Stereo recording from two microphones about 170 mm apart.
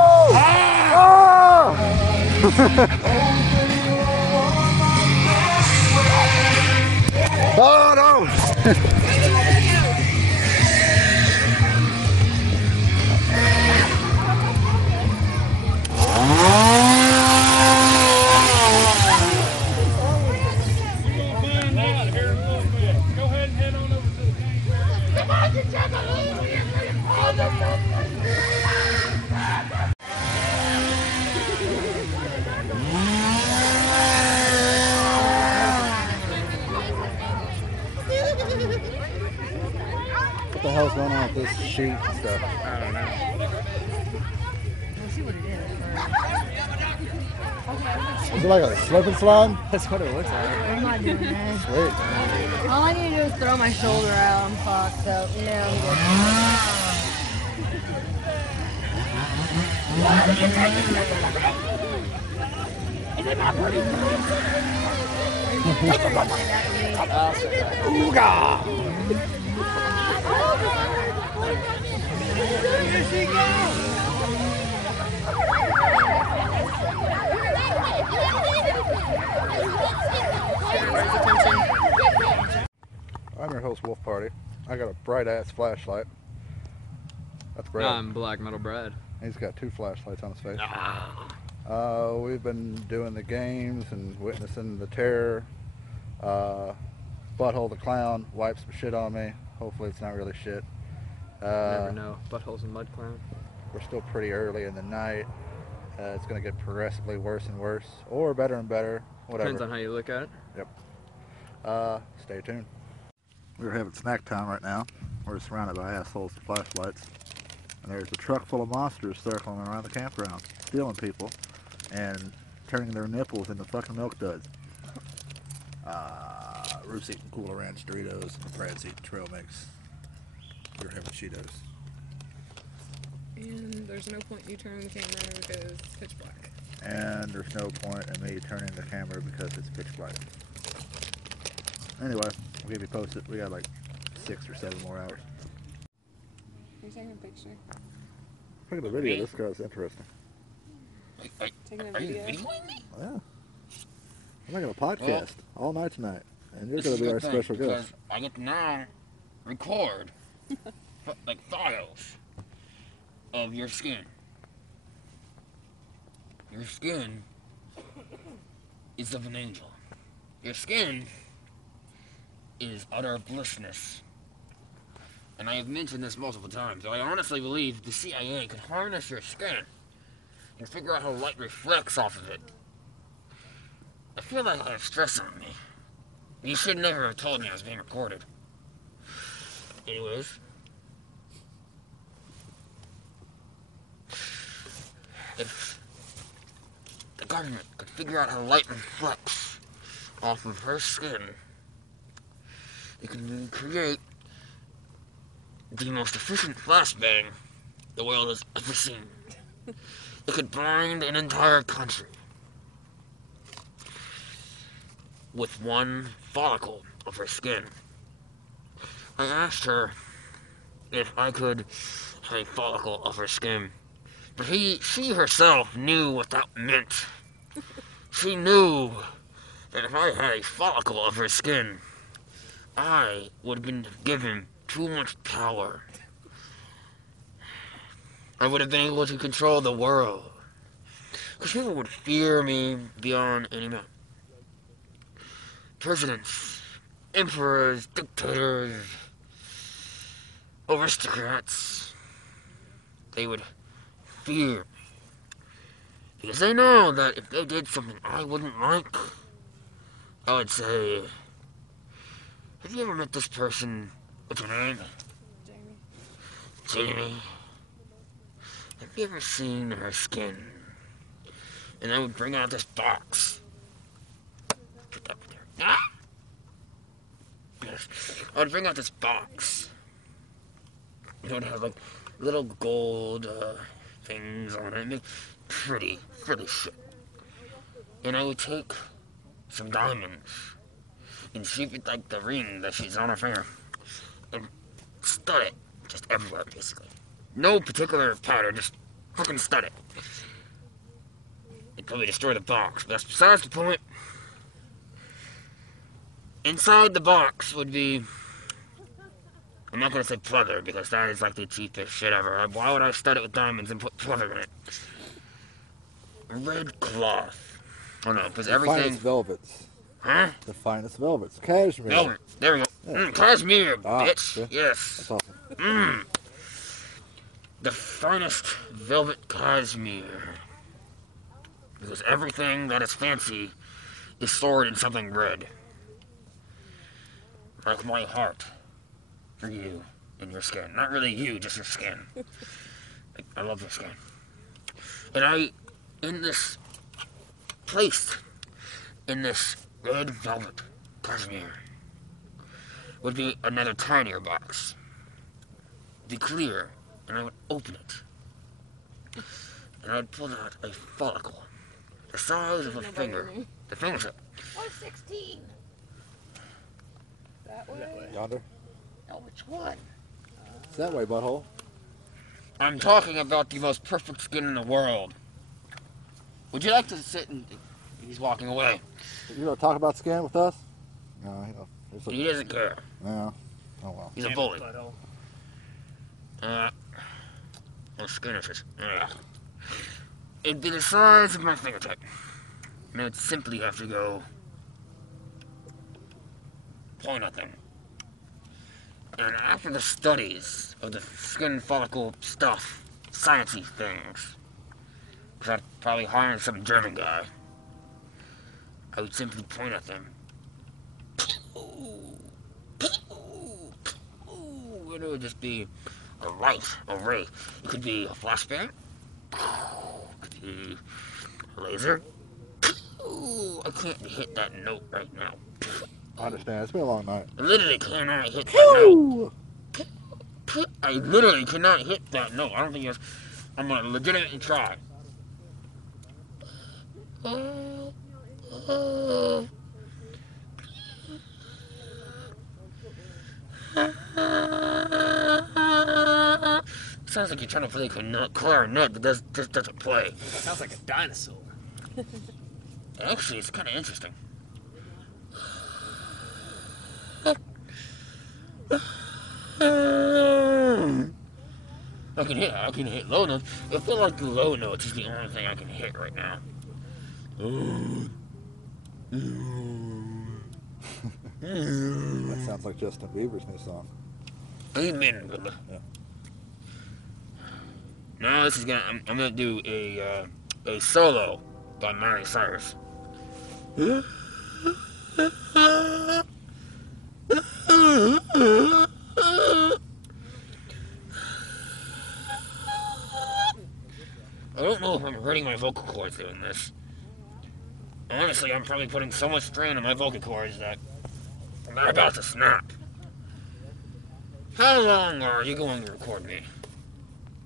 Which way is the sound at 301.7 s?
90° right.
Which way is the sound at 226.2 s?
90° right.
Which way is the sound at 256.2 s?
85° right.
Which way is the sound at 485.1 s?
35° right (ahead or behind).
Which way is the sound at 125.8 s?
10° right (ahead or behind).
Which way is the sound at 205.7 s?
85° right.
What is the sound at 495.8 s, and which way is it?
Speech, 90° right.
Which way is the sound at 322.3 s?
90° right.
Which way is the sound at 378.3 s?
90° right.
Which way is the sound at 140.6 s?
45° right (ahead or behind).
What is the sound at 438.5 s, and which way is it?
Snoring, 30° right (ahead or behind).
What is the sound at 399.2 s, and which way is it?
Speech, 90° right.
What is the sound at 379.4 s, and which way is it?
Speech, 40° right (ahead or behind).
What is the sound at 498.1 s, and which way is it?
Speech, 90° right.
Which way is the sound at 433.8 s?
40° right (ahead or behind).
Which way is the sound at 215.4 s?
90° right.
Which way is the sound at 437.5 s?
30° right (ahead or behind).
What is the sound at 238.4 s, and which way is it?
Speech, 90° right.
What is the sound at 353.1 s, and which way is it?
Speech, 90° right.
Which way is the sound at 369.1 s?
55° right (ahead or behind).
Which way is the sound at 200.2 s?
90° right.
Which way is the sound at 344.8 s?
90° right.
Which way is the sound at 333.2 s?
90° right.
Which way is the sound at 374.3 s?
85° right.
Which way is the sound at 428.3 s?
40° right (ahead or behind).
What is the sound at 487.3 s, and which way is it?
Wail, 45° right (ahead or behind).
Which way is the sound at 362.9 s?
90° right.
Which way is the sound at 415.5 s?
80° right.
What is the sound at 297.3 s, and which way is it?
Speech, 90° right.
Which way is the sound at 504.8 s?
55° right (ahead or behind).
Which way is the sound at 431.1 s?
45° right (ahead or behind).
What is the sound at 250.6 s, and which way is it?
Speech, 55° right (ahead or behind).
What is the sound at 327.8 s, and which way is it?
Speech, 85° right.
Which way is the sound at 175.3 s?
90° right.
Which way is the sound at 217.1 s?
75° right (ahead or behind).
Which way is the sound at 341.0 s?
50° right (ahead or behind).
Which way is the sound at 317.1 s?
80° right.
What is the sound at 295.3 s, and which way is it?
Speech, 90° right.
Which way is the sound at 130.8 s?
80° right.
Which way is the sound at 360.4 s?
90° right.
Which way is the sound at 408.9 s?
90° right.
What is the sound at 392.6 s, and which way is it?
Speech, 90° right.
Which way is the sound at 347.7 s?
85° right.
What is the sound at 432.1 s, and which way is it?
Speech, 90° right.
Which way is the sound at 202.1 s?
90° right.